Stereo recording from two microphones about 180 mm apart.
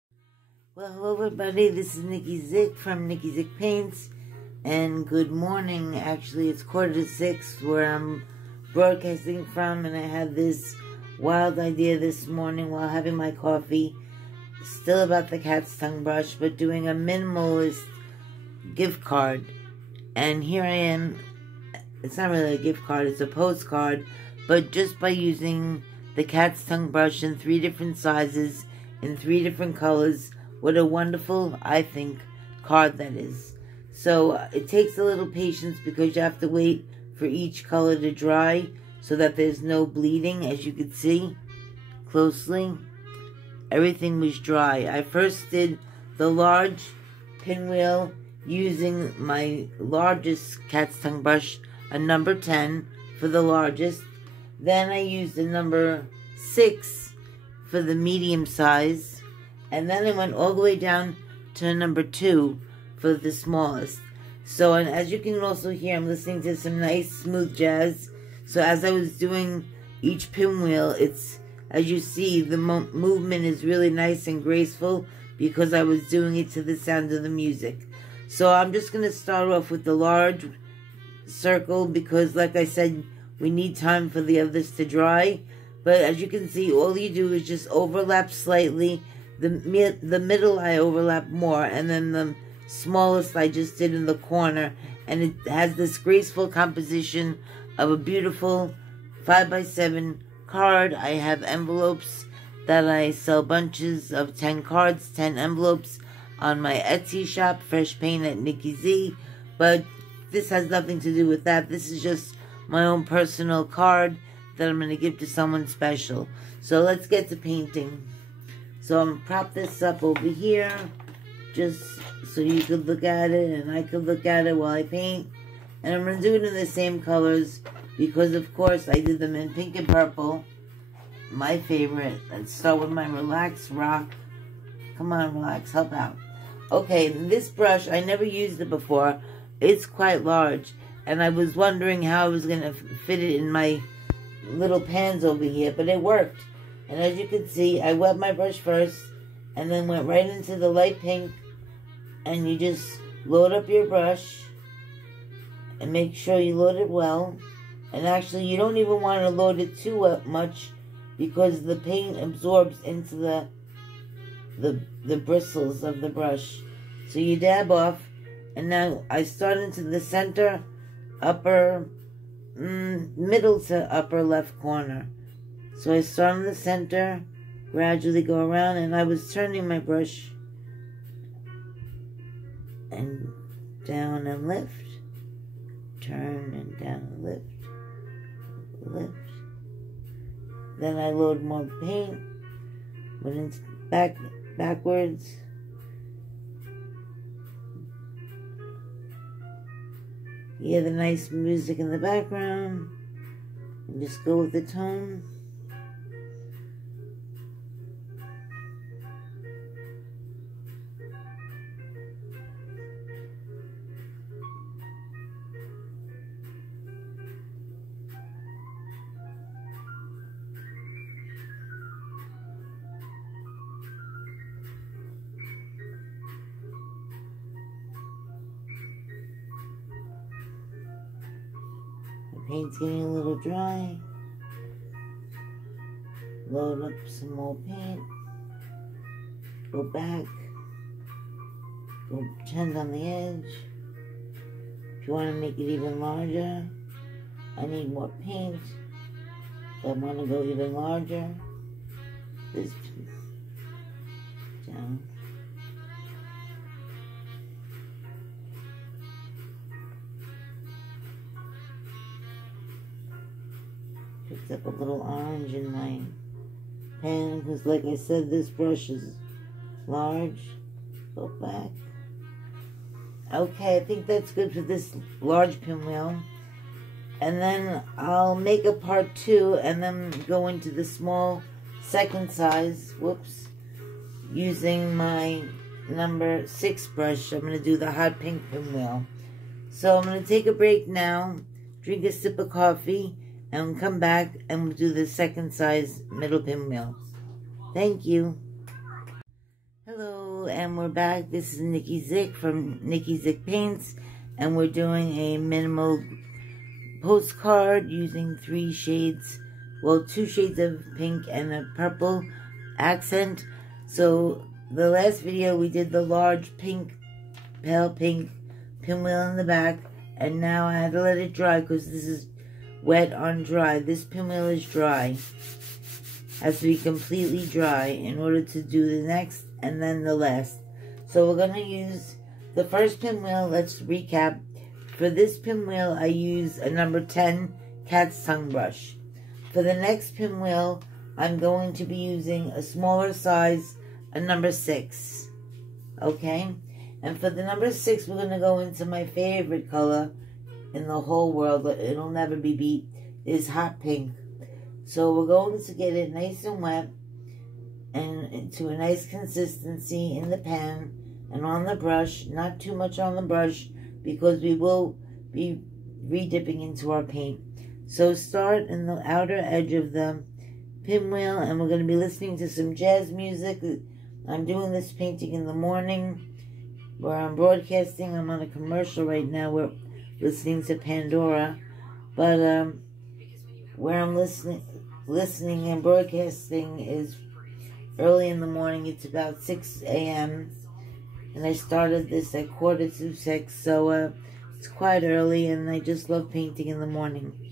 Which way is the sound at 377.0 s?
5° right (ahead or behind).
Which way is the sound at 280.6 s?
10° right (ahead or behind).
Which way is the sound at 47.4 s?
5° right (ahead or behind).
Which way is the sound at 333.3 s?
15° right (ahead or behind).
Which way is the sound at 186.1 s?
Centre (ahead or behind).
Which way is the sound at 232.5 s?
Centre (ahead or behind).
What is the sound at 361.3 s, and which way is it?
Speech, 5° right (ahead or behind).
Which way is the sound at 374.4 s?
10° right (ahead or behind).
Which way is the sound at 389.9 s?
5° right (ahead or behind).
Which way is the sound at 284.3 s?
10° right (ahead or behind).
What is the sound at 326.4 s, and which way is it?
Rub, 5° right (ahead or behind).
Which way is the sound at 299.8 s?
10° right (ahead or behind).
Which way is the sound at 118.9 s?
10° right (ahead or behind).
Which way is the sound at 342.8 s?
10° right (ahead or behind).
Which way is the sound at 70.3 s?
10° right (ahead or behind).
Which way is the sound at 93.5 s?
Centre (ahead or behind).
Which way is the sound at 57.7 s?
5° right (ahead or behind).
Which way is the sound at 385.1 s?
5° right (ahead or behind).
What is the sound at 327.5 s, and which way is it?
Speech, 5° right (ahead or behind).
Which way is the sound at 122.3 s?
10° right (ahead or behind).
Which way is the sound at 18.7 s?
10° right (ahead or behind).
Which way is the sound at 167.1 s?
5° right (ahead or behind).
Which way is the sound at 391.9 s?
10° right (ahead or behind).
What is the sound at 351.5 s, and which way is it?
Speech, 25° right (ahead or behind).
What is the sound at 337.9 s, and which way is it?
Music, 5° right (ahead or behind).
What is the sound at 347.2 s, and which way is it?
Speech, 10° right (ahead or behind).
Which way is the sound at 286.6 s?
10° right (ahead or behind).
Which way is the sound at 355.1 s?
10° right (ahead or behind).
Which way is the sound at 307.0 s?
10° right (ahead or behind).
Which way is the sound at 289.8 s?
5° right (ahead or behind).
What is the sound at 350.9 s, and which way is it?
Speech, 10° right (ahead or behind).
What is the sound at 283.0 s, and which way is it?
Speech, 20° right (ahead or behind).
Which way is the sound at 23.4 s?
10° right (ahead or behind).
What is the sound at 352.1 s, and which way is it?
Speech, 5° right (ahead or behind).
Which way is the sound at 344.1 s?
10° right (ahead or behind).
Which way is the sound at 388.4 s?
20° right (ahead or behind).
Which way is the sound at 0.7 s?
10° right (ahead or behind).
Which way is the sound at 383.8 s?
5° right (ahead or behind).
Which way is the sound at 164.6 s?
25° right (ahead or behind).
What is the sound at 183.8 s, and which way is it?
Speech, centre (ahead or behind).